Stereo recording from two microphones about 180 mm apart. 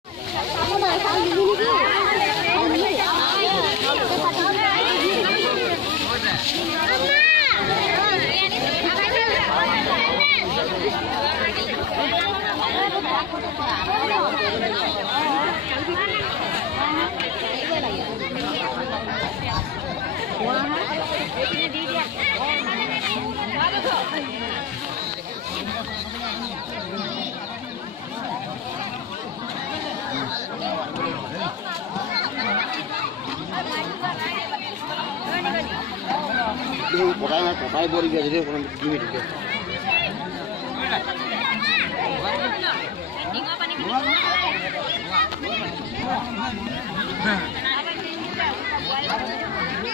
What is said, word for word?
কোথায় না কোথায় বলি গেছে কোনো ডিমে ঢুকে হ্যাঁ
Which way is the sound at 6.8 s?
55° right (ahead or behind).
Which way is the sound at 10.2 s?
55° right (ahead or behind).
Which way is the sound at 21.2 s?
50° right (ahead or behind).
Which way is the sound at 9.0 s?
60° right (ahead or behind).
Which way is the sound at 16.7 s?
40° right (ahead or behind).